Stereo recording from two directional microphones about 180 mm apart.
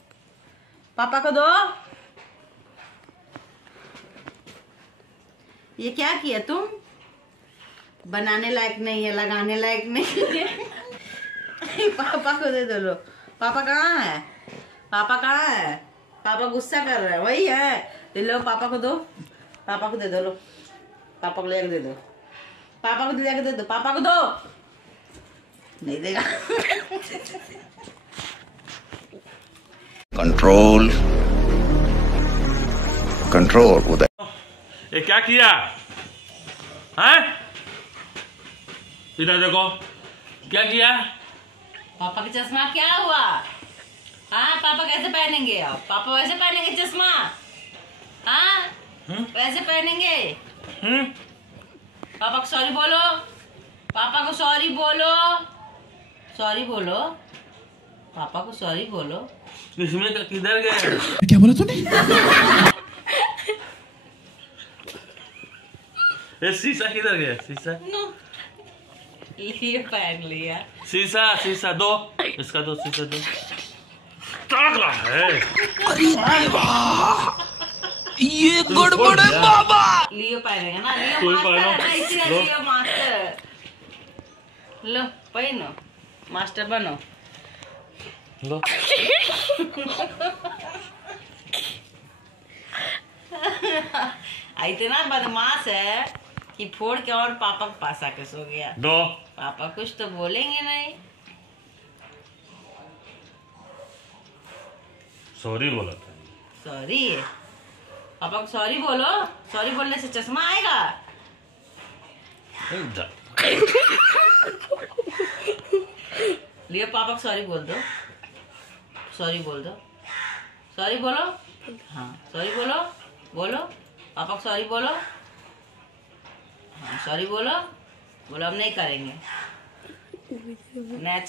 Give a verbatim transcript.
पापा को दो। ये क्या किया तुम? बनाने लायक नहीं है, लगाने लायक नहीं है। पापा को दे दो। लो पापा कहाँ है? पापा कहाँ है? पापा गुस्सा कर रहा है। वही है, दे लो पापा को दो। पापा को दे दो। लो पापा को लेकर दे दो। पापा को लेकर दे दो। पापा को दो। नहीं देगा। कंट्रोल कंट्रोल उधर। ये क्या किया है? इधर देखो क्या किया। पापा का चश्मा क्या हुआ? हाँ पापा कैसे पहनेंगे? आप पापा वैसे पहनेंगे चश्मा? हाँ वैसे पहनेंगे? हम्म पापा को सॉरी बोलो। पापा को सॉरी बोलो। सॉरी बोलो। पापा को सॉरी बोलो। इसमें किधर गए? क्या बोला तूने? ये शीशा किधर गया? शीशा ये पहन लिया। शीशा शीशा दो। इसका दो शीशा दो। ताकला है। अरे वाह ये गड़बड़ है बाबा। लियो पहनेगा ना? लियो मास्टर है, इसीलिए लियो मास्टर। लो पहनो, मास्टर बनो। लो इतना बदमाश है कि फोड़ के और पापा के पास आके सो गया। दो पापा कुछ तो बोलेंगे नहीं। सॉरी बोला था। सॉरी पापा को सॉरी बोलो। सॉरी बोलने से चश्मा आएगा। लियो पापा को सॉरी बोल दो। सॉरी बोल दो। सॉरी बोलो। हाँ सॉरी बोलो। बोलो पापा को सॉरी बोलो। हाँ सॉरी बोलो। बोलो हम नहीं करेंगे।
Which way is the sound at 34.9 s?
20° left (ahead or behind).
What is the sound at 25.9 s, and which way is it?
Speech, centre (ahead or behind).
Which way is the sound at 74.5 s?
5° left (ahead or behind).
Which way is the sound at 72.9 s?
10° left (ahead or behind).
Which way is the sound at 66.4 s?
15° left (ahead or behind).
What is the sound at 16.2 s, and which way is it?
A woman's voice, 45° left (ahead or behind).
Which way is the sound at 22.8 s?
25° left (ahead or behind).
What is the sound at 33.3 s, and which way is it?
Speech, centre (ahead or behind).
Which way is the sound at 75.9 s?
Centre (ahead or behind).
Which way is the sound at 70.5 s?
65° left (ahead or behind).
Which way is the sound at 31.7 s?
20° left (ahead or behind).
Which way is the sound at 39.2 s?
25° left (ahead or behind).